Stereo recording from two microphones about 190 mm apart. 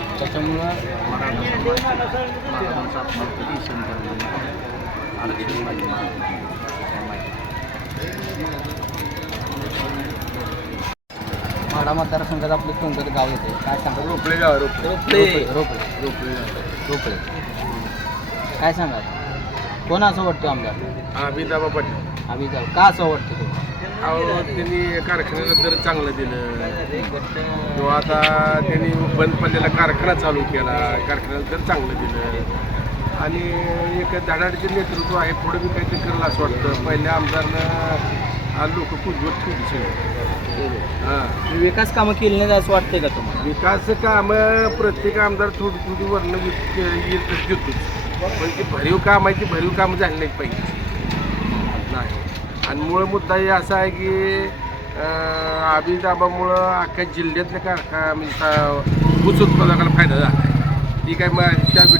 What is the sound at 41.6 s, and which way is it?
Speech, 20° left (ahead or behind).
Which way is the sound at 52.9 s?
10° right (ahead or behind).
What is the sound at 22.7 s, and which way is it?
Speech, 25° left (ahead or behind).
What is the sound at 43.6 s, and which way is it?
Speech, 15° right (ahead or behind).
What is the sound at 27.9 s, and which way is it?
Speech, 5° right (ahead or behind).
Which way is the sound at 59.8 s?
Centre (ahead or behind).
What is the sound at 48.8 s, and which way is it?
Speech, 5° right (ahead or behind).